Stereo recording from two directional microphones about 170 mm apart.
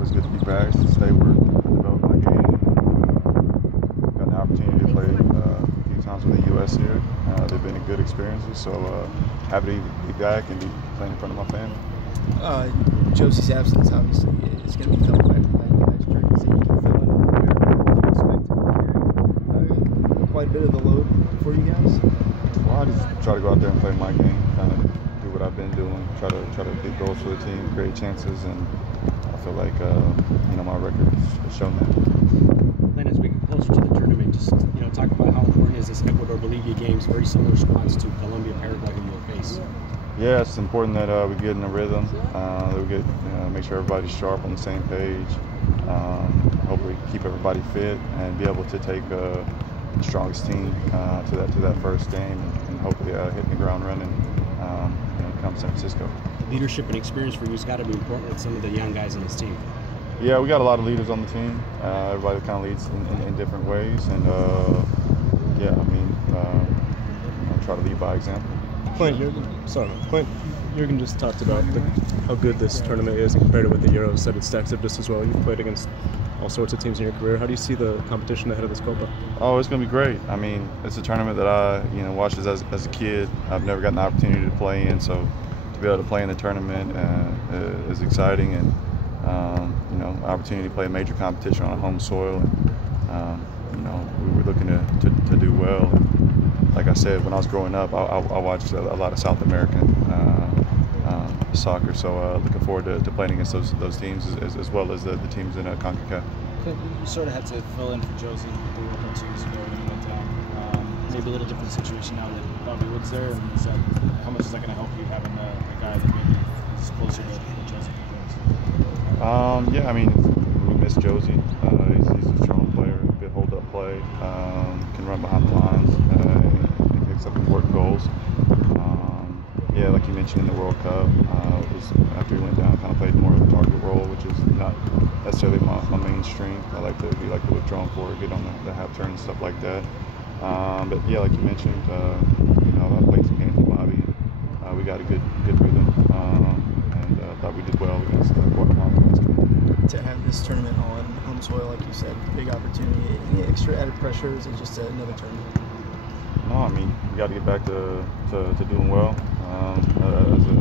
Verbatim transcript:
It's good to be back. It's to stay working, develop my game. Uh, got the opportunity to play uh, a few times with the U S here. Uh, they've been good experiences, so uh, happy to be back and be playing in front of my family. Uh, Josie's absence, obviously, is going to be felt by everybody. You guys jerseys that you can fill in where you expect to be carrying uh, quite a bit of the load for you guys. Well, I just try to go out there and play my game, kind of do what I've been doing, try to try to get goals for the team, create chances, and I feel like uh, you know my record has shown that. Then as we get closer to the tournament, just you know talk about how important is this Ecuador Bolivia games, very similar squads to Colombia, Paraguay, who you'll face. Yeah, it's important that uh, we get in a rhythm, uh, that we get, you know, make sure everybody's sharp on the same page, um, hopefully keep everybody fit and be able to take uh, the strongest team uh, to that to that first game and, and hopefully uh, hitting the ground running um, you know, come San Francisco. Leadership and experience for you has got to be important with some of the young guys on this team. Yeah, we got a lot of leaders on the team. Uh, everybody kind of leads in, in, in different ways, and uh, yeah, I mean, uh, I try to lead by example. Clint, Jürgen, sorry, Clint, Jürgen just talked about the, how good this tournament is compared to with the Euros, said it stacks up just as well. You've played against all sorts of teams in your career. How do you see the competition ahead of this Copa? Oh, it's going to be great. I mean, it's a tournament that I, you know, watched as, as a kid. I've never gotten the opportunity to play in, so to be able to play in the tournament uh, is exciting, and um, you know, opportunity to play a major competition on a home soil, and um, you know, we were looking to, to, to do well. Like I said, when I was growing up, I, I, I watched a, a lot of South American uh, uh, soccer, so uh, looking forward to, to playing against those those teams as, as well as the, the teams in uh, CONCACAF. You sort of had to fill in for Josie the World Cup two years ago when he went down. Um, maybe a little different situation now that Bobby Wood's there. And is that, how much is that going to help you having a, a guy that maybe is closer to Josie? Um, yeah, I mean, we miss Josie. Uh, he's, he's a strong player, good hold-up play, um, can run behind the lines. Uh, up important goals. Um, yeah, like you mentioned in the World Cup, uh, was after he went down, kind of played more of a target role, which is not necessarily my, my main strength. I like to be like the withdrawn forward, get on the, the half turn and stuff like that. Um, but yeah, like you mentioned, uh, you know, I played some games with Bobby. Uh, we got a good good rhythm, um, and uh, thought we did well against uh, Guatemala. To have this tournament on home soil, like you said, big opportunity. Any extra added pressure? Is it just another tournament? No, I mean, we got to get back to, to, to doing well um, as a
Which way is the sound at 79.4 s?
Centre (ahead or behind).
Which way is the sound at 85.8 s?
5° right (ahead or behind).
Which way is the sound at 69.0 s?
50° right (ahead or behind).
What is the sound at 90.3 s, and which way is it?
Speech, 5° right (ahead or behind).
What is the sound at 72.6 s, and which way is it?
Speech, 55° right (ahead or behind).